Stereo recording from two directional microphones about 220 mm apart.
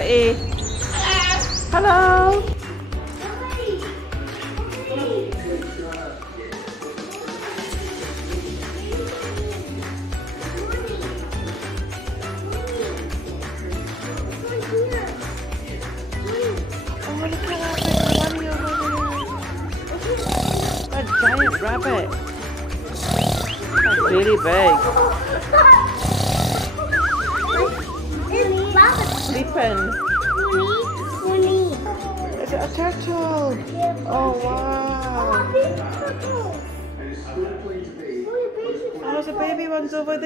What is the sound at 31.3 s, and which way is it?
Music, 40° left (ahead or behind).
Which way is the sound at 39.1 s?
15° right (ahead or behind).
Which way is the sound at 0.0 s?
5° left (ahead or behind).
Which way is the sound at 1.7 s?
5° left (ahead or behind).